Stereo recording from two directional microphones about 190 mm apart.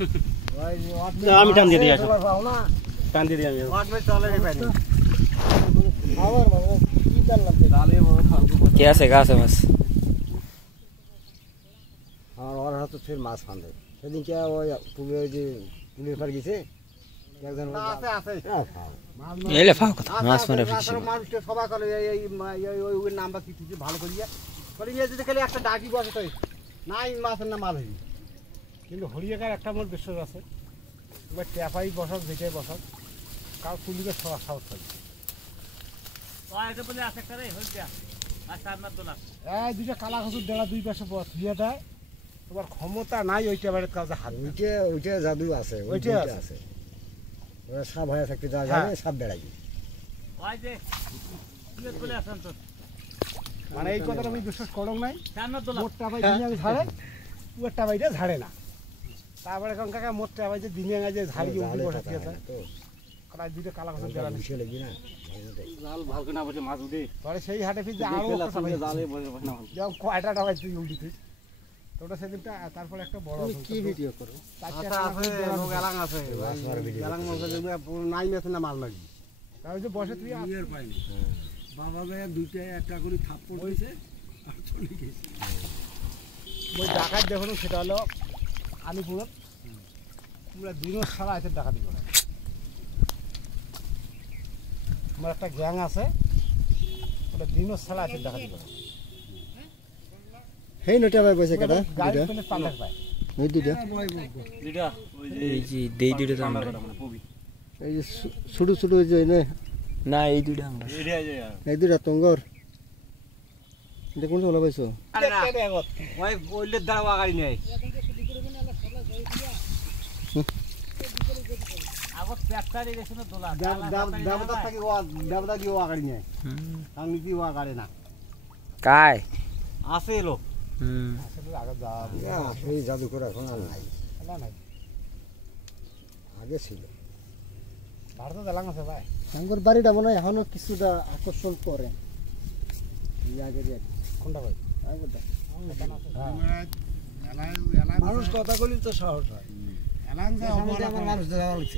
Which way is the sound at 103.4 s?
50° left (ahead or behind).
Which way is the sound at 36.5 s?
15° right (ahead or behind).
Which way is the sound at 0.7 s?
30° left (ahead or behind).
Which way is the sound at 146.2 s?
55° right (ahead or behind).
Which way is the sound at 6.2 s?
30° left (ahead or behind).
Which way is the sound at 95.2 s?
30° left (ahead or behind).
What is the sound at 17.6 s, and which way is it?
Speech, centre (ahead or behind).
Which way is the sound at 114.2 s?
50° left (ahead or behind).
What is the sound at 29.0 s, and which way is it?
Speech, 5° right (ahead or behind).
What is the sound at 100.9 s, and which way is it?
Speech, 50° left (ahead or behind).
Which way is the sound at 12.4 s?
25° left (ahead or behind).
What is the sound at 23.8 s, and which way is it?
Speech, 15° right (ahead or behind).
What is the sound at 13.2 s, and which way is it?
Speech, 15° left (ahead or behind).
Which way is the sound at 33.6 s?
15° right (ahead or behind).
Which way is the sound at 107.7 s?
50° left (ahead or behind).